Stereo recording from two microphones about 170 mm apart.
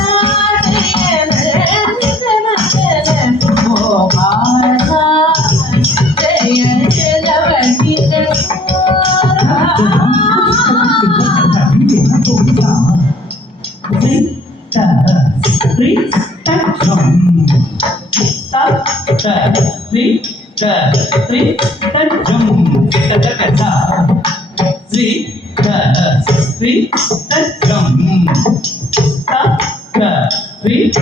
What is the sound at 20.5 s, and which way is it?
Speech, 30° left (ahead or behind).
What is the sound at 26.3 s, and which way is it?
Music, 30° left (ahead or behind).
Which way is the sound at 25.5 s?
30° left (ahead or behind).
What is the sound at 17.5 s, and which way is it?
Music, 30° left (ahead or behind).